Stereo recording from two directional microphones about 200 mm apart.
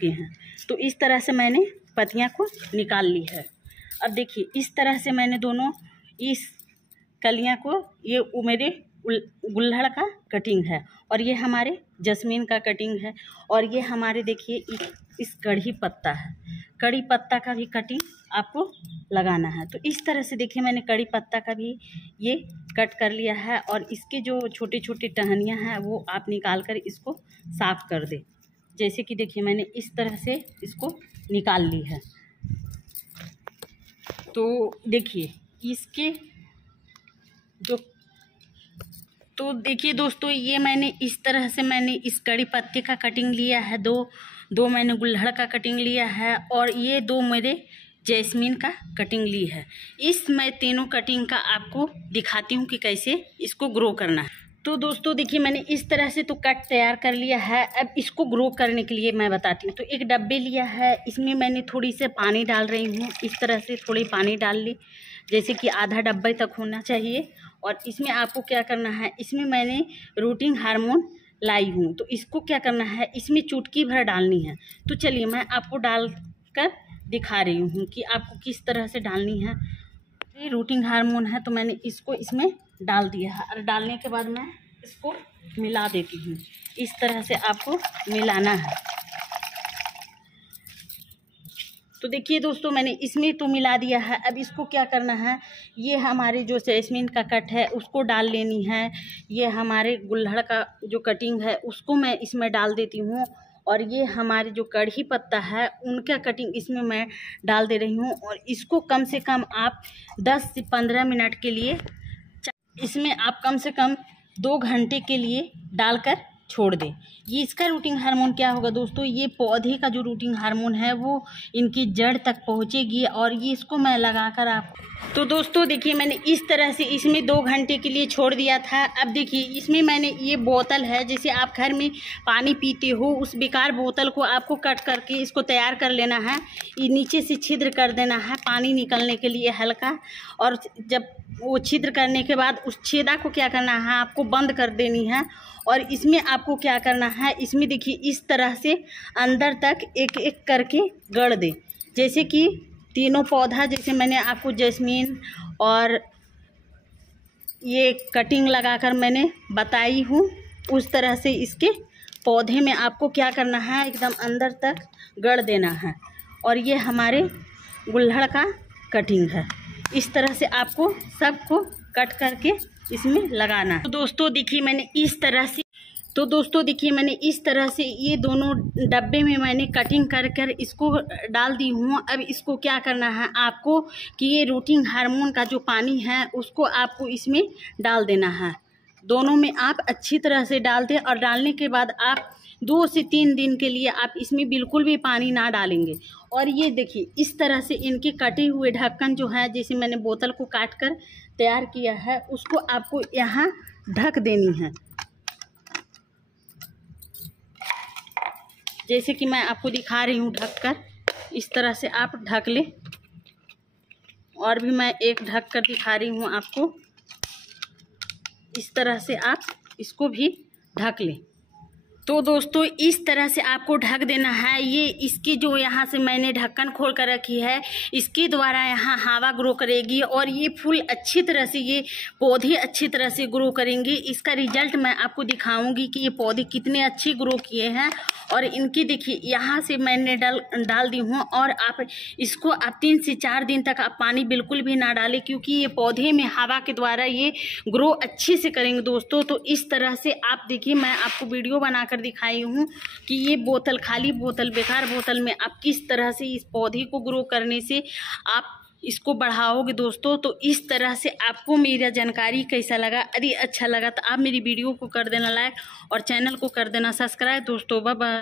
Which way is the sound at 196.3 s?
30° right (ahead or behind).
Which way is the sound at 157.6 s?
Centre (ahead or behind).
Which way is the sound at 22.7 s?
5° left (ahead or behind).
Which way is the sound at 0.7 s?
10° left (ahead or behind).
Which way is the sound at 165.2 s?
5° left (ahead or behind).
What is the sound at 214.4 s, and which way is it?
Speech, centre (ahead or behind).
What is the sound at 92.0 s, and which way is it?
A woman's voice, centre (ahead or behind).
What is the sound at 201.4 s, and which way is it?
A woman's voice, 20° right (ahead or behind).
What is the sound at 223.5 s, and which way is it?
A woman's voice, 5° left (ahead or behind).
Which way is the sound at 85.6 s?
5° right (ahead or behind).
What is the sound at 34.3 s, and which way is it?
Speech, centre (ahead or behind).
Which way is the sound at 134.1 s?
5° right (ahead or behind).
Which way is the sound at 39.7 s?
Centre (ahead or behind).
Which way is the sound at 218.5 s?
5° right (ahead or behind).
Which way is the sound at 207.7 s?
20° right (ahead or behind).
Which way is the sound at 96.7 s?
Centre (ahead or behind).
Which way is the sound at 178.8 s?
Centre (ahead or behind).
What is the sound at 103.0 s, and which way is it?
A woman's voice, 15° right (ahead or behind).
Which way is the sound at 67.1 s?
Centre (ahead or behind).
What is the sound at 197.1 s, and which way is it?
A woman's voice, 10° right (ahead or behind).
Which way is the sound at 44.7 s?
10° left (ahead or behind).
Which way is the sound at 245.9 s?
Centre (ahead or behind).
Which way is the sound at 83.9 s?
15° right (ahead or behind).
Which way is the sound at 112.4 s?
Centre (ahead or behind).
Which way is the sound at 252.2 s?
5° right (ahead or behind).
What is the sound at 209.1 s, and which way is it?
Speech, 5° right (ahead or behind).